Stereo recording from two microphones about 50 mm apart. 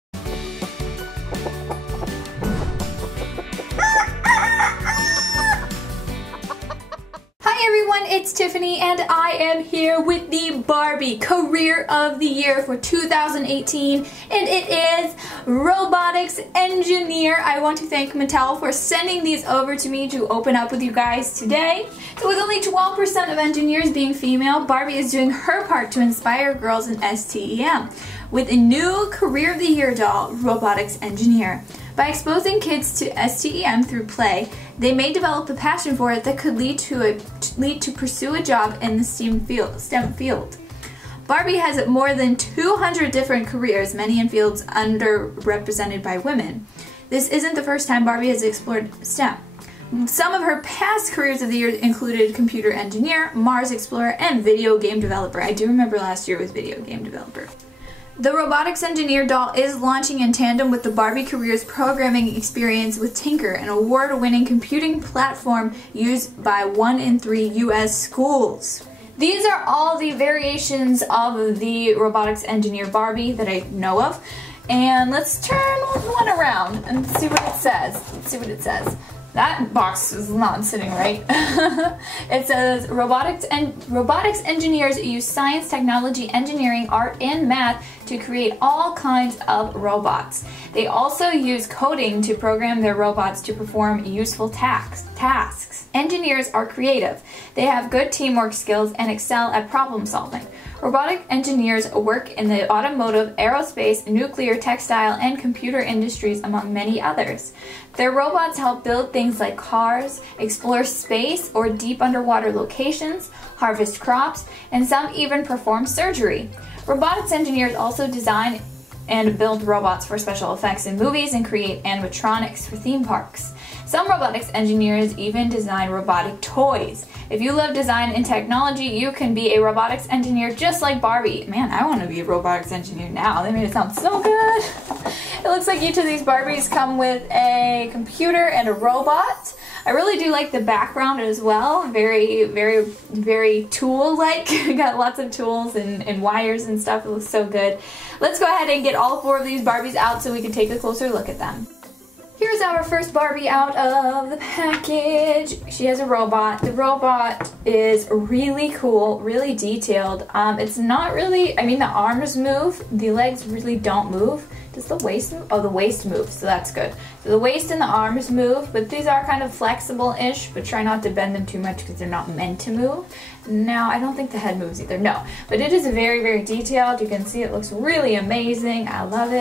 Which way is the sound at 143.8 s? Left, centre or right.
Centre.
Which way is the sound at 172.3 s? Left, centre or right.
Centre.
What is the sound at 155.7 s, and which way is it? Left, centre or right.
A woman's voice, left.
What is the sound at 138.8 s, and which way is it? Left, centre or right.
A woman's voice, centre.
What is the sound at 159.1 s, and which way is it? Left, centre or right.
A woman's voice, centre.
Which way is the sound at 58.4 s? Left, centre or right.
Centre.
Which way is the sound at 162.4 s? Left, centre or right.
Centre.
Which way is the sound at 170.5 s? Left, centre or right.
Centre.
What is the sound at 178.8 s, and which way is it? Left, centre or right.
A woman's voice, centre.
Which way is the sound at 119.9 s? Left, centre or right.
Centre.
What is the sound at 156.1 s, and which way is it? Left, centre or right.
A woman's voice, centre.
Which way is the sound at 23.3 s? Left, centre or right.
Centre.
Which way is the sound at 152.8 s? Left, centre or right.
Centre.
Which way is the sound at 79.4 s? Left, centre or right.
Centre.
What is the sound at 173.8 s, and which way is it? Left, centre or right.
A woman's voice, centre.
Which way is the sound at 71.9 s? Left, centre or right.
Centre.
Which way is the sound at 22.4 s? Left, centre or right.
Left.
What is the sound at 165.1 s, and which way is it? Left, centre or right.
A woman's voice, centre.